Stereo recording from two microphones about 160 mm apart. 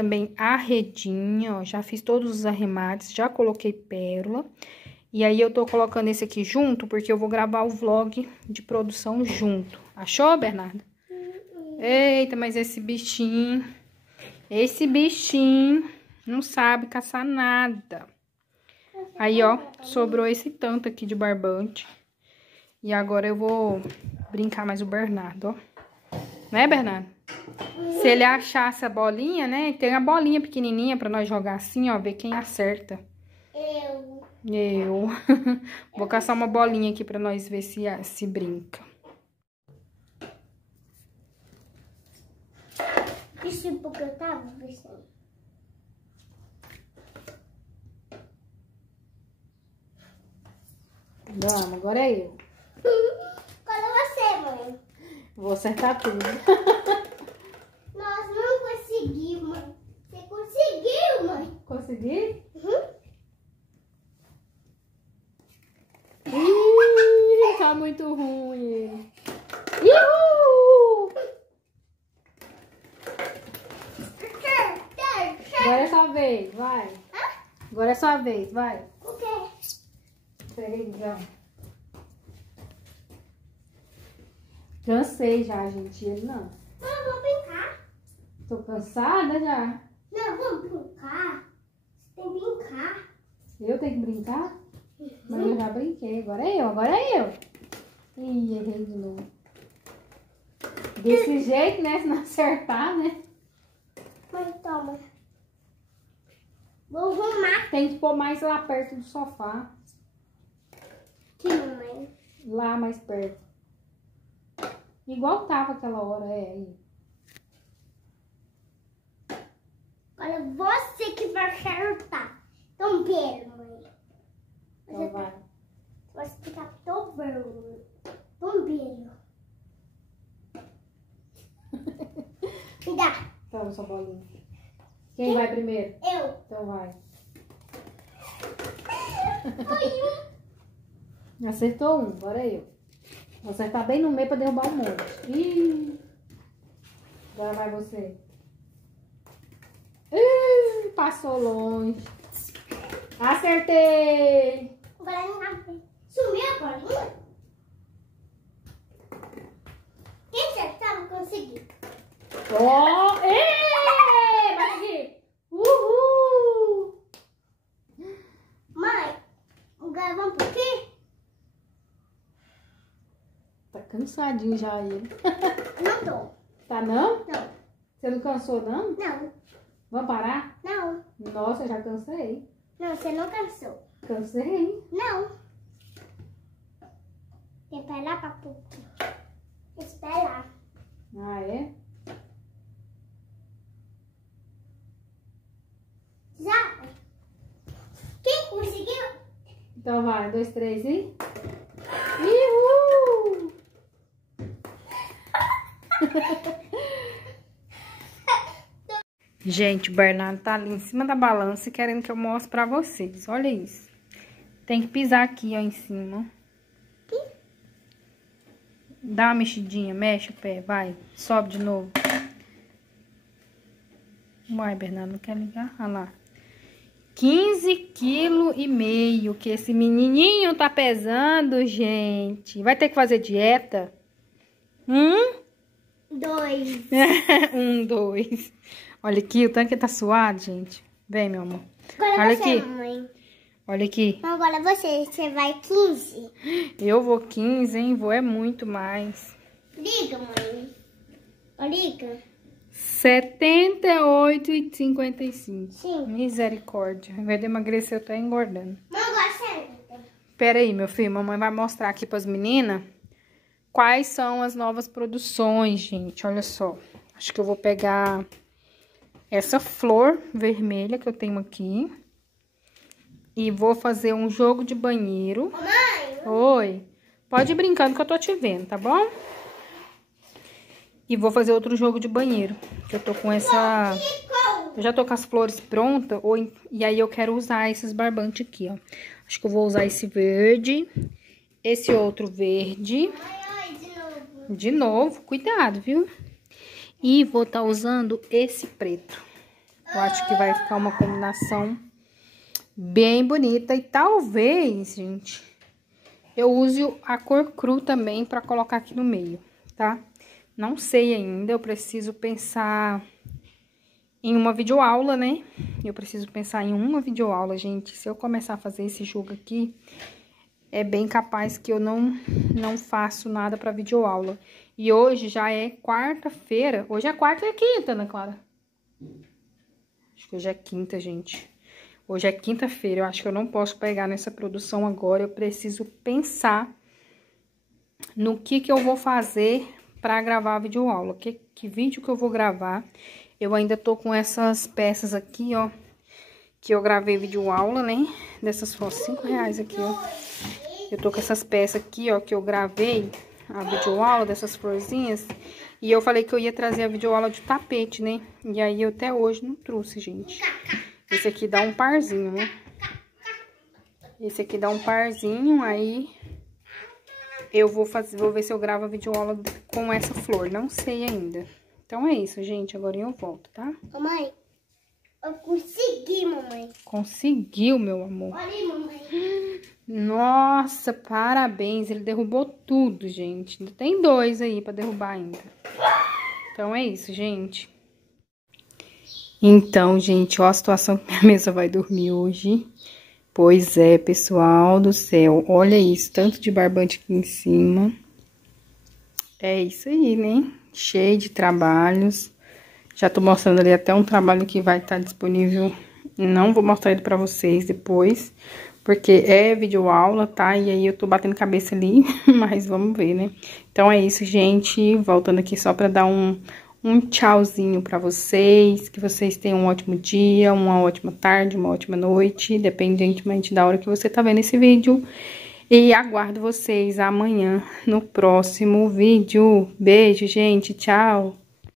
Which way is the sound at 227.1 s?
5° right (ahead or behind).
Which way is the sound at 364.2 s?
25° right (ahead or behind).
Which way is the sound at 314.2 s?
10° right (ahead or behind).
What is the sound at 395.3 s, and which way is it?
A woman's voice, centre (ahead or behind).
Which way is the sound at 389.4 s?
5° right (ahead or behind).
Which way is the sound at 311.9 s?
15° right (ahead or behind).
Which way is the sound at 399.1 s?
15° right (ahead or behind).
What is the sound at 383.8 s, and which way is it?
A woman's voice, 5° right (ahead or behind).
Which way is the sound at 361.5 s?
10° left (ahead or behind).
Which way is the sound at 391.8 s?
10° left (ahead or behind).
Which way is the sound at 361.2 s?
5° right (ahead or behind).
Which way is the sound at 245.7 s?
20° right (ahead or behind).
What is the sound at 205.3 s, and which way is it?
Dog, 25° left (ahead or behind).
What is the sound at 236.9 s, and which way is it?
A woman's voice, 10° right (ahead or behind).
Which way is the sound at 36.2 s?
Centre (ahead or behind).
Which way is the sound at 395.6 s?
20° right (ahead or behind).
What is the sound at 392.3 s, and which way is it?
Speech, 10° right (ahead or behind).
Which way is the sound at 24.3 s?
15° right (ahead or behind).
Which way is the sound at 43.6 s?
10° right (ahead or behind).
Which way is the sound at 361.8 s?
5° right (ahead or behind).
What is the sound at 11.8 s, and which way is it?
Speech, 5° left (ahead or behind).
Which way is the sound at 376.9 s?
10° right (ahead or behind).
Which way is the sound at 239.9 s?
10° right (ahead or behind).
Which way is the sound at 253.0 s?
Centre (ahead or behind).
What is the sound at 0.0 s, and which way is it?
Speech, 5° right (ahead or behind).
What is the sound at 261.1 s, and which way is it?
A woman's voice, 10° right (ahead or behind).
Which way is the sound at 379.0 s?
15° right (ahead or behind).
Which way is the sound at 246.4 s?
5° right (ahead or behind).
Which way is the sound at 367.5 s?
10° right (ahead or behind).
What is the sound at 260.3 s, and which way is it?
A woman's voice, 25° right (ahead or behind).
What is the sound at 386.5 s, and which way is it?
A woman's voice, centre (ahead or behind).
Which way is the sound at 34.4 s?
10° right (ahead or behind).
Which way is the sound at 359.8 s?
10° right (ahead or behind).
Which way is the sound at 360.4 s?
60° right (ahead or behind).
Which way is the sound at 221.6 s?
10° left (ahead or behind).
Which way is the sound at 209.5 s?
Centre (ahead or behind).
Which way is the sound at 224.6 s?
Centre (ahead or behind).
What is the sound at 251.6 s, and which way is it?
A woman's voice, 70° right (ahead or behind).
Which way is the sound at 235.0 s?
10° right (ahead or behind).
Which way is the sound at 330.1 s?
25° right (ahead or behind).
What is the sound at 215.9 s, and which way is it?
Speech, centre (ahead or behind).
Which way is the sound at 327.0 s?
20° right (ahead or behind).